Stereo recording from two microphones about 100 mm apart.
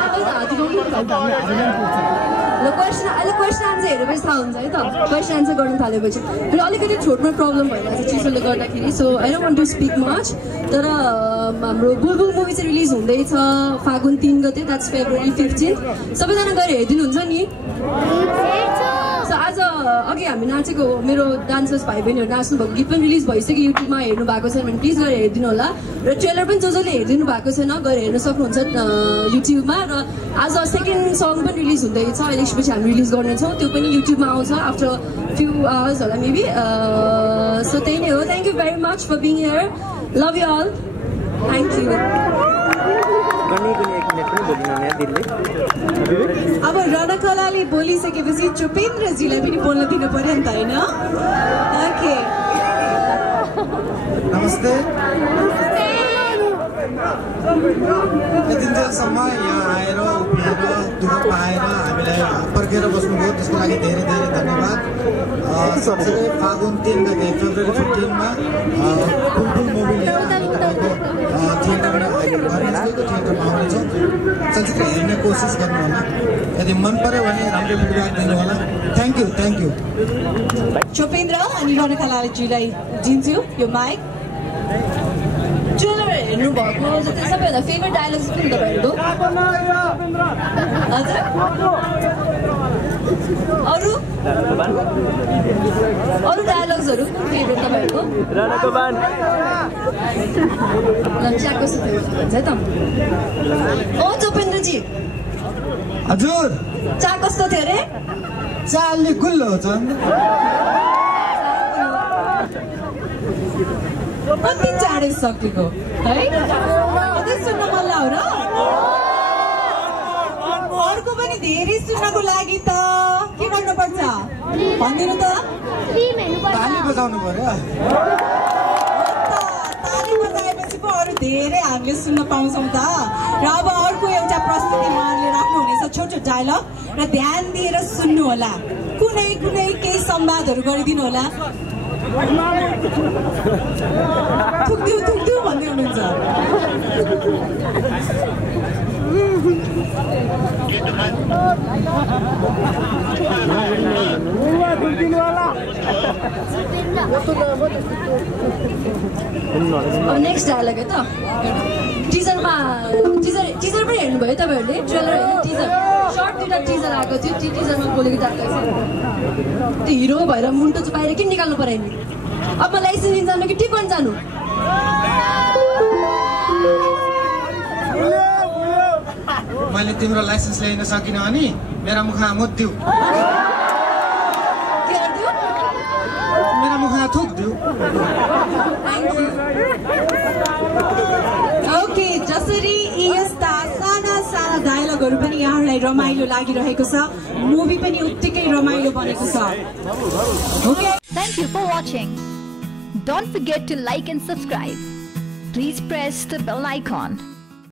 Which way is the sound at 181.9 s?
45° right (ahead or behind).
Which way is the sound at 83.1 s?
30° right (ahead or behind).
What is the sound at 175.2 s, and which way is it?
Music, 15° right (ahead or behind).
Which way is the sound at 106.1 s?
25° right (ahead or behind).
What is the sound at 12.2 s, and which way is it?
A woman's voice, 30° right (ahead or behind).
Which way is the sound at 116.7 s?
45° right (ahead or behind).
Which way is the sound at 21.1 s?
35° right (ahead or behind).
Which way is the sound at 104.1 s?
30° right (ahead or behind).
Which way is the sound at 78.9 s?
30° right (ahead or behind).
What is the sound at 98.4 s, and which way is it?
A man's voice, 20° right (ahead or behind).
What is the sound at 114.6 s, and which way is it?
A man's voice, 25° right (ahead or behind).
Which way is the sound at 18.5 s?
15° right (ahead or behind).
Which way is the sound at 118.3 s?
20° right (ahead or behind).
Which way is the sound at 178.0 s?
45° right (ahead or behind).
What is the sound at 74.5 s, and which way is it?
Speech, 25° right (ahead or behind).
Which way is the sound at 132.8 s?
30° right (ahead or behind).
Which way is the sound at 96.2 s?
30° right (ahead or behind).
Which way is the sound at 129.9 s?
30° right (ahead or behind).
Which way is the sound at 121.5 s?
30° right (ahead or behind).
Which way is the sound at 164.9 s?
50° right (ahead or behind).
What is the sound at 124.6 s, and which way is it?
Speech, 35° right (ahead or behind).